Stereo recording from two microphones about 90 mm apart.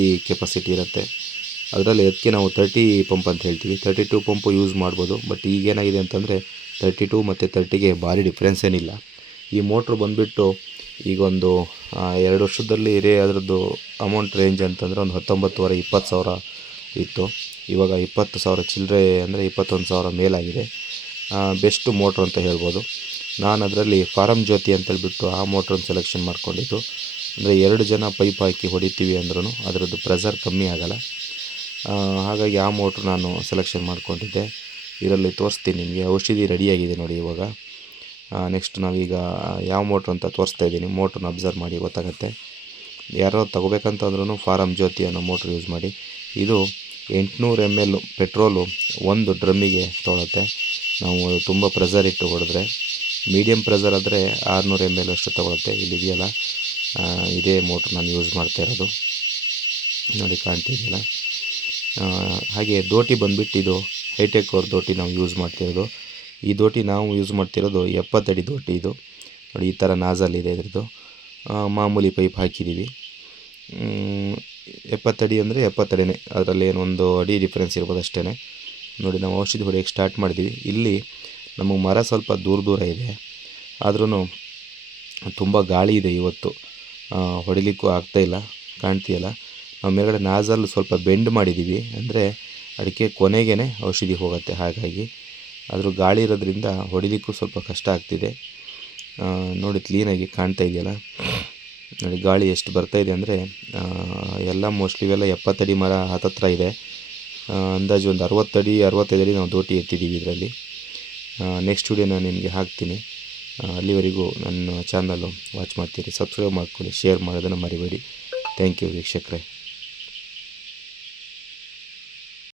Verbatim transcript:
Capacity ಇರುತ್ತೆ. ಅದರಲ್ಲಿ ಅದಕ್ಕೆ ನಾವು ತರ್ಟಿ ಪಂಪ್ ಅಂತ ಹೇಳ್ತೀವಿ. ತರ್ಟಿ ಟು ಪಂಪು ಯೂಸ್ ಮಾಡ್ಬೋದು. ಬಟ್ ಈಗೇನಾಗಿದೆ ಅಂತಂದರೆ ತರ್ಟಿ ಟು ಮತ್ತು ತರ್ಟಿಗೆ ಭಾರಿ ಡಿಫ್ರೆನ್ಸ್ ಏನಿಲ್ಲ. ಈ ಮೋಟ್ರು ಬಂದುಬಿಟ್ಟು ಈಗೊಂದು ಎರಡು ವರ್ಷದಲ್ಲಿ ರೇ ಅದರದ್ದು ಅಮೌಂಟ್ ರೇಂಜ್ ಅಂತಂದರೆ ಒಂದು ಹತ್ತೊಂಬತ್ತುವರೆ ಇಪ್ಪತ್ತು ಸಾವಿರ ಇತ್ತು. ಇವಾಗ ಇಪ್ಪತ್ತು ಸಾವಿರ ಚಿಲ್ಲರೆ ಅಂದರೆ ಇಪ್ಪತ್ತೊಂದು ಸಾವಿರ ಮೇಲಾಗಿದೆ. ಬೆಸ್ಟ್ ಮೋಟ್ರ್ ಅಂತ ಹೇಳ್ಬೋದು. ನಾನು ಅದರಲ್ಲಿ ಫಾರಮ್ ಜ್ಯೋತಿ ಅಂತೇಳ್ಬಿಟ್ಟು ಆ ಮೋಟ್ರನ್ನು ಸೆಲೆಕ್ಷನ್ ಮಾಡ್ಕೊಂಡಿದ್ದು. ಅಂದರೆ ಎರಡು ಜನ ಪೈಪ್ ಹಾಕಿ ಹೊಡಿತೀವಿ ಅಂದ್ರೂ ಅದರದ್ದು ಪ್ರೆಷರ್ ಕಮ್ಮಿ ಆಗೋಲ್ಲ. ಹಾಗಾಗಿ ಆ ಮೋಟ್ರ್ ನಾನು ಸೆಲೆಕ್ಷನ್ ಮಾಡ್ಕೊಂಡಿದ್ದೆ. ಇದರಲ್ಲಿ ತೋರಿಸ್ತೀನಿ ನಿಮಗೆ. ಔಷಧಿ ರೆಡಿಯಾಗಿದೆ ನೋಡಿ. ಇವಾಗ ನೆಕ್ಸ್ಟ್ ನಾವೀಗ ಯಾವ ಮೋಟ್ರ್ ಅಂತ ತೋರಿಸ್ತಾ ಇದ್ದೀನಿ. ಮೋಟ್ರನ್ನ ಅಬ್ಸರ್ವ್ ಮಾಡಿ ಗೊತ್ತಾಗುತ್ತೆ. ಯಾರೋ ತೊಗೋಬೇಕಂತಂದ್ರೂ ಫಾರಮ್ ಜ್ಯೋತಿ ಅನ್ನೋ ಮೋಟ್ರ್ ಯೂಸ್ ಮಾಡಿ. ಇದು ಎಂಟುನೂರು ಎಮ್ ಎಲ್ ಪೆಟ್ರೋಲು ಒಂದು ಡ್ರಮ್ಮಿಗೆ ತೊಗೊಳುತ್ತೆ. ನಾವು ತುಂಬ ಪ್ರೆಷರ್ ಇಟ್ಟು ಹೊಡೆದ್ರೆ, ಮೀಡಿಯಮ್ ಪ್ರೆಷರ್ ಆದರೆ ಆರುನೂರು ಎಮ್ ಎಲ್ ಅಷ್ಟು ತೊಗೊಳುತ್ತೆ. ಇಲ್ಲಿದೆಯಲ್ಲ ಇದೇ ಮೋಟ್ರ್ ನಾನು ಯೂಸ್ ಮಾಡ್ತಾ ಇರೋದು ನೋಡಿ, ಕಾಣ್ತಿದೆಯಲ್ಲ. ಹಾಗೆ ದೋಟಿ ಬಂದುಬಿಟ್ಟು ಇದು ಹೈಟೆಕ್ ಅವ್ರ ದೋಟಿ ನಾವು ಯೂಸ್ ಮಾಡ್ತಿರೋದು. ಈ ದೋಟಿ ನಾವು ಯೂಸ್ ಮಾಡ್ತಿರೋದು ಎಪ್ಪತ್ತಡಿ ದೋಟಿ. ಇದು ನೋಡಿ, ಈ ಥರ ನಾಜಲ್ ಇದೆ ಇದ್ರದ್ದು. ಮಾಮೂಲಿ ಪೈಪ್ ಹಾಕಿದ್ದೀವಿ. ಎಪ್ಪತ್ತಡಿ ಅಂದರೆ ಎಪ್ಪತ್ತಡಿನೇ, ಅದರಲ್ಲಿ ಏನೊಂದು ಅಡಿ ಡಿಫ್ರೆನ್ಸ್ ಇರ್ಬೋದು ಅಷ್ಟೇ. ನೋಡಿ, ನಾವು ಔಷಧಿ ಹೊಡೆಯೋಕ್ಕೆ ಸ್ಟಾರ್ಟ್ ಮಾಡಿದ್ದೀವಿ. ಇಲ್ಲಿ ನಮಗೆ ಮರ ಸ್ವಲ್ಪ ದೂರ ದೂರ ಇದೆ, ಆದ್ರೂ ತುಂಬ ಗಾಳಿ ಇದೆ ಇವತ್ತು, ಹೊಡಿಲಿಕ್ಕೂ ಆಗ್ತಾಯಿಲ್ಲ. ಕಾಣ್ತೀಯಲ್ಲ, ನಾವು ಮೇಲ್ಗಡೆ ನಾಜಲ್ ಸ್ವಲ್ಪ ಬೆಂಡ್ ಮಾಡಿದ್ದೀವಿ, ಅಂದರೆ ಅಡಿಕೆ ಕೊನೆಗೇ ಔಷಧಿ ಹೋಗುತ್ತೆ. ಹಾಗಾಗಿ ಅದ್ರ ಗಾಳಿ ಇರೋದ್ರಿಂದ ಹೊಡಿಲಿಕ್ಕೂ ಸ್ವಲ್ಪ ಕಷ್ಟ ಆಗ್ತಿದೆ. ನೋಡಿ, ಕ್ಲೀನಾಗಿ ಕಾಣ್ತಾ ಇದೆಯಲ್ಲ. ನೋಡಿ ಗಾಳಿ ಎಷ್ಟು ಬರ್ತಾಯಿದೆ ಅಂದರೆ ಎಲ್ಲ ಮೋಸ್ಟ್ಲಿ ಇವೆಲ್ಲ ಎಪ್ಪತ್ತಡಿ ಮರ ಹತ್ತತ್ರ ಇದೆ. ಅಂದಾಜು ಒಂದು ಅರವತ್ತಡಿ ಅರವತ್ತೈದು ಅಡಿ ನಾವು ದೋಟಿ ಎತ್ತಿದ್ದೀವಿ ಇದರಲ್ಲಿ. ನೆಕ್ಸ್ಟ್ ವಿಡಿಯೋ ನಾನು ನಿಮಗೆ ಹಾಕ್ತೀನಿ. ಅಲ್ಲಿವರೆಗೂ ನನ್ನ ಚಾನಲ್ಲು ವಾಚ್ ಮಾಡ್ತೀರಿ. ಸಬ್ಸ್ಕ್ರೈಬ್ ಮಾಡ್ಕೊಳ್ಳಿ, ಶೇರ್ ಮಾಡೋದನ್ನು ಮರಿಬೇಡಿ. ಥ್ಯಾಂಕ್ ಯು ವೀಕ್ಷಕರೇ.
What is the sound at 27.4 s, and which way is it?
Speech, 60° right (ahead or behind).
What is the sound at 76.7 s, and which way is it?
Speech, 35° right (ahead or behind).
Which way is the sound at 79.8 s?
45° right (ahead or behind).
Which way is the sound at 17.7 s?
60° right (ahead or behind).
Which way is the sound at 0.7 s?
30° right (ahead or behind).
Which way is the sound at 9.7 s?
55° right (ahead or behind).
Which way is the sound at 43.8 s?
20° right (ahead or behind).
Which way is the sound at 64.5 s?
30° right (ahead or behind).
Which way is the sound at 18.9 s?
50° right (ahead or behind).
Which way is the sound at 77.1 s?
80° right.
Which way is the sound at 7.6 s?
45° right (ahead or behind).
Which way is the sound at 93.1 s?
35° right (ahead or behind).